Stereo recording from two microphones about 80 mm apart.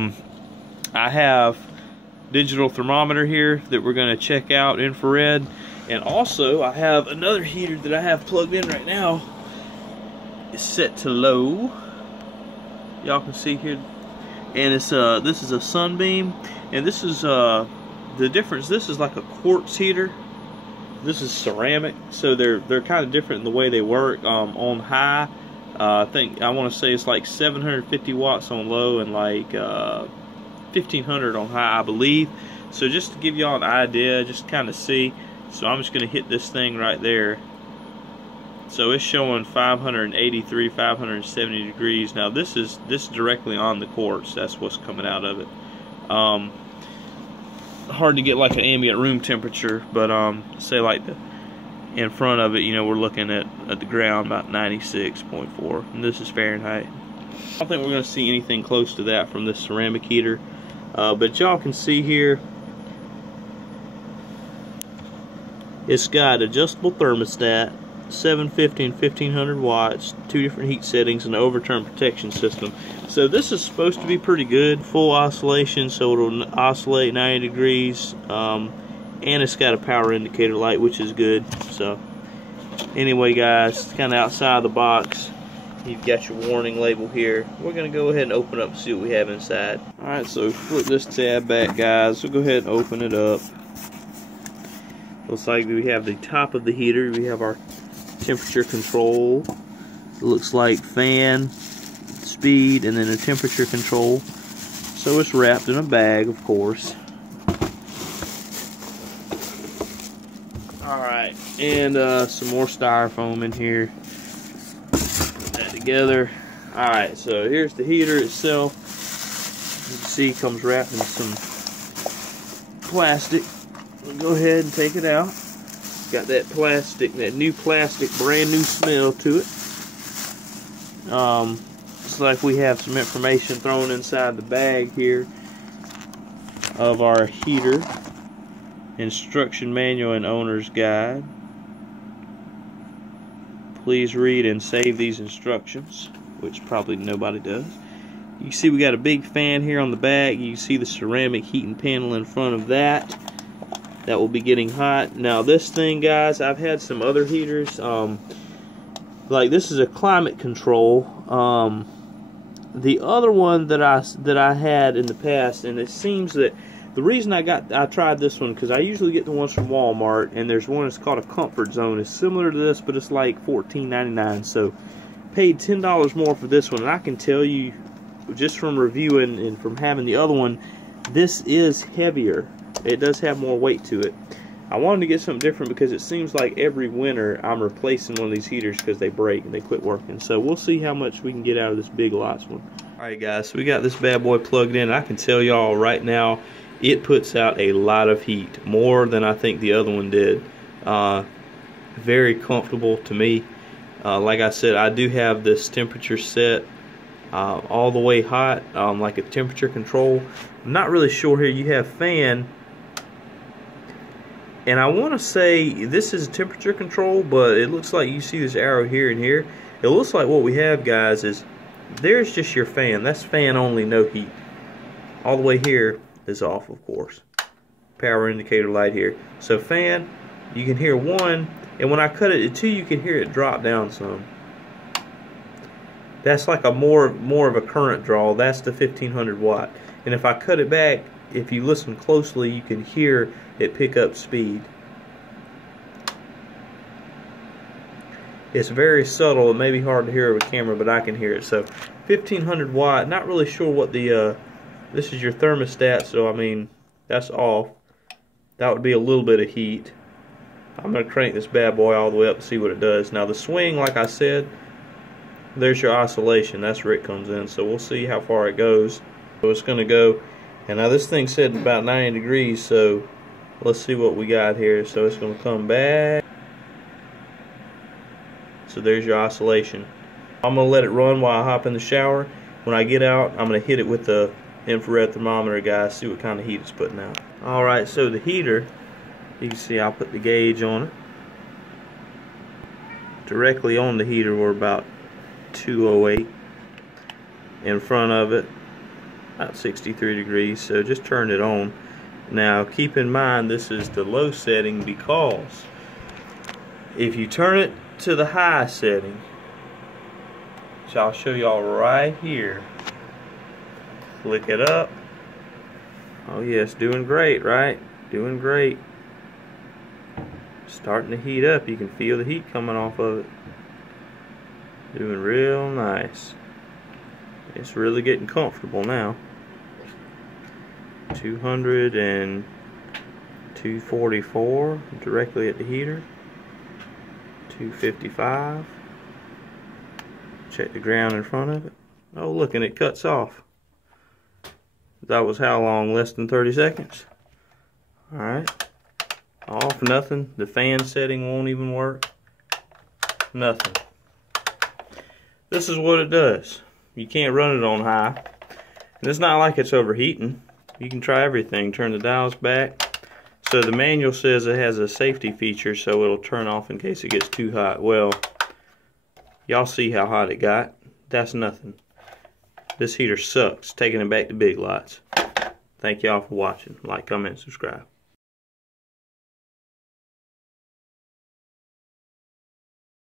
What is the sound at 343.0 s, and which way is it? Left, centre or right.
Speech, centre.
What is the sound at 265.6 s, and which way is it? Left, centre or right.
Speech, right.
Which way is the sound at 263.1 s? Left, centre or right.
Centre.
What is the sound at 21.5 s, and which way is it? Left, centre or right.
Speech, right.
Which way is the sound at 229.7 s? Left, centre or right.
Left.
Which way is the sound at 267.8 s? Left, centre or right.
Right.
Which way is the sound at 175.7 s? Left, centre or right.
Right.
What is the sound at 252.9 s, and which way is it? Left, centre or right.
Speech, right.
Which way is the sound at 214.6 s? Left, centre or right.
Left.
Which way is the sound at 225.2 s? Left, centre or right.
Left.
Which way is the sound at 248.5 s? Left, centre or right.
Left.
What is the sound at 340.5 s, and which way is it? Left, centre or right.
Speech, left.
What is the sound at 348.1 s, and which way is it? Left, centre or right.
Speech, left.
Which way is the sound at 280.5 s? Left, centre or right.
Right.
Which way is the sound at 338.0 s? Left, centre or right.
Left.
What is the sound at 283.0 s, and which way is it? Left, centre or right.
Speech, right.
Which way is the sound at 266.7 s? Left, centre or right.
Centre.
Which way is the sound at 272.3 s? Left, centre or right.
Right.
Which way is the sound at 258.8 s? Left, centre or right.
Centre.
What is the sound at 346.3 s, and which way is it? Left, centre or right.
Speech, left.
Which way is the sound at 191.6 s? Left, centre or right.
Right.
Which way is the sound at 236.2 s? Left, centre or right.
Left.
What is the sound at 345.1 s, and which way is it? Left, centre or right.
Speech, left.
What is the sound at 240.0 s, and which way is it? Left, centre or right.
Speech, left.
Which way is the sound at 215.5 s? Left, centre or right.
Left.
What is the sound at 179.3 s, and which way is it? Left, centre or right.
Speech, right.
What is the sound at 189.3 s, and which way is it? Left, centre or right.
Speech, right.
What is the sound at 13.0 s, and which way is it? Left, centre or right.
Speech, right.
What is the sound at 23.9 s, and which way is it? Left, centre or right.
Speech, right.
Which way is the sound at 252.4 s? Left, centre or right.
Right.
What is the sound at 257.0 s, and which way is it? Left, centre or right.
Speech, centre.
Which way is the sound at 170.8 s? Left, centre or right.
Right.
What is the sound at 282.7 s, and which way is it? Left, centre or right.
Speech, right.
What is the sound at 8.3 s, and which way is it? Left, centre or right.
Speech, right.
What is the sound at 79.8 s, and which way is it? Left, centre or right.
Speech, centre.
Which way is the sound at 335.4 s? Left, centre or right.
Left.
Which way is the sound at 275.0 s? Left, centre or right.
Centre.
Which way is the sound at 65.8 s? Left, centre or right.
Right.